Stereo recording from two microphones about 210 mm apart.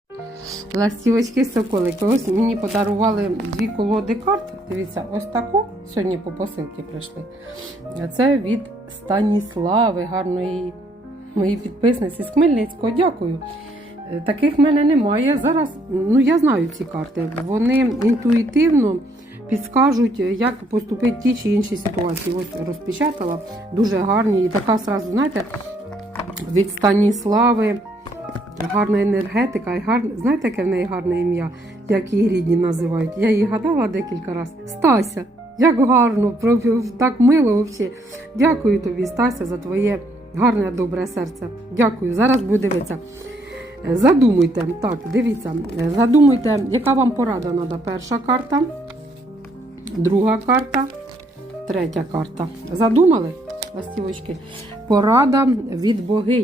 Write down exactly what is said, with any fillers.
Ластівочки, соколики. Ось мені подарували дві колоди карт. Дивіться, ось таку. Сьогодні по посилці прийшли. Це від Станіслави, гарної моїй підписниці з Хмельницького. Дякую. Таких в мене немає. Зараз, ну я знаю ці карти. Вони інтуїтивно підскажуть, як поступити в ті чи інші ситуації. Ось розпечатала. Дуже гарні. І така сразу, знаєте, від Станіслави. Гарна енергетика, і гар... знаєте, яке в неї гарне ім'я, як її рідні називають. Я її гадала декілька разів. Стася, як гарно, так мило взагалі. Дякую тобі, Стася, за твоє гарне, добре серце. Дякую, зараз буду дивитися. Задумуйте, так, дивіться, задумуйте, яка вам порада треба. Перша карта, друга карта, третя карта. Задумали, ластівочки? Порада від богині.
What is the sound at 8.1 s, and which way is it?
A woman's voice, 20° right (ahead or behind).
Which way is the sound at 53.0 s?
20° right (ahead or behind).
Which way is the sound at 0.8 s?
15° right (ahead or behind).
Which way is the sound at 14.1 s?
25° right (ahead or behind).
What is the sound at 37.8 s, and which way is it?
Speech, 10° right (ahead or behind).